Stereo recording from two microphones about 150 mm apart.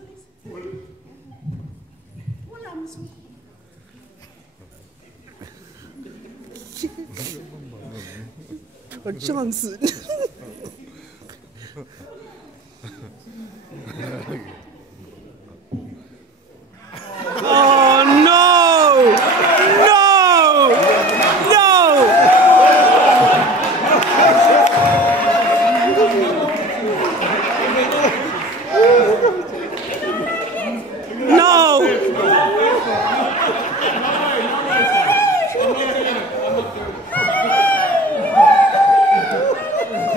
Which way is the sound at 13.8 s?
Centre (ahead or behind).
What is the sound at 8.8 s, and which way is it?
Bird, 15° right (ahead or behind).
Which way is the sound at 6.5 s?
25° right (ahead or behind).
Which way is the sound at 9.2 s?
25° right (ahead or behind).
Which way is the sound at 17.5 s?
25° right (ahead or behind).